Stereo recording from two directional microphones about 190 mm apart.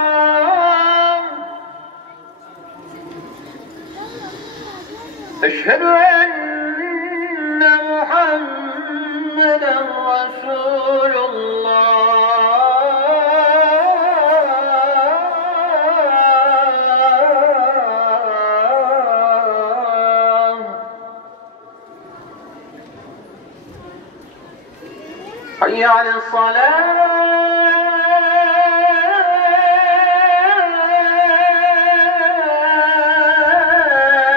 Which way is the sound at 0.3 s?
35° right (ahead or behind).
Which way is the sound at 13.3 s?
40° left (ahead or behind).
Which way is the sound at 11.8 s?
30° right (ahead or behind).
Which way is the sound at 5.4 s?
20° right (ahead or behind).